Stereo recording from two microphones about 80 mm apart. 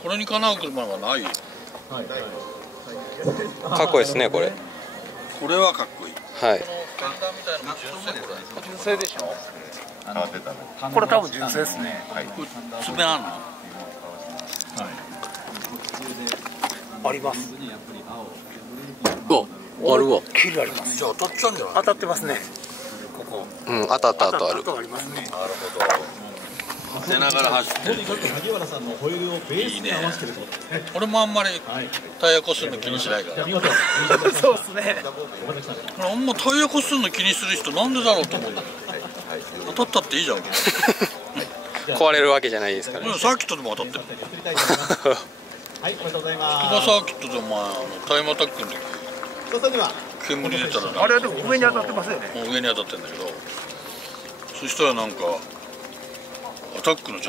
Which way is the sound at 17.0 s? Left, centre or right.
Centre.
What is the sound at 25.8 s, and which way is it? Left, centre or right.
Speech, right.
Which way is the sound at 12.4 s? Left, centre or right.
Centre.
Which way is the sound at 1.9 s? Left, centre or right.
Right.